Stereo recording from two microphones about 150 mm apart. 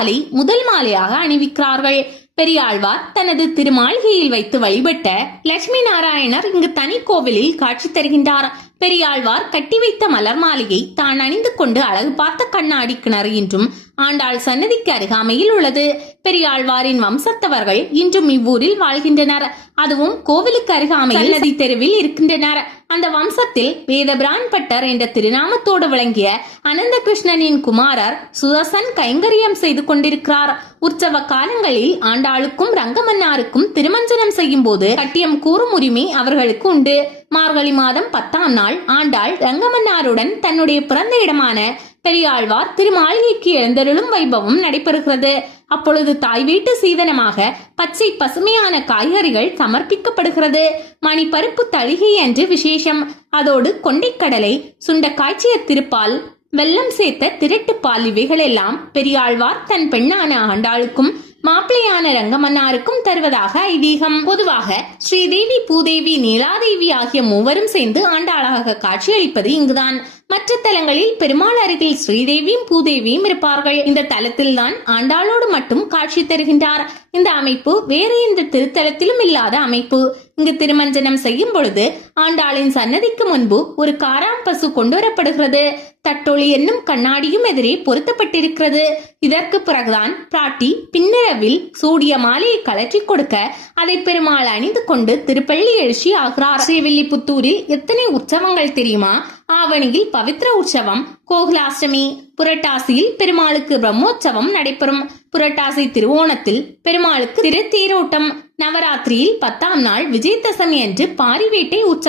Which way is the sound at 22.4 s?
45° left (ahead or behind).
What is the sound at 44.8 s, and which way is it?
A woman's voice, 40° left (ahead or behind).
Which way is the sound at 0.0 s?
35° left (ahead or behind).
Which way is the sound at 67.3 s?
40° left (ahead or behind).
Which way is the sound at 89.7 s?
45° left (ahead or behind).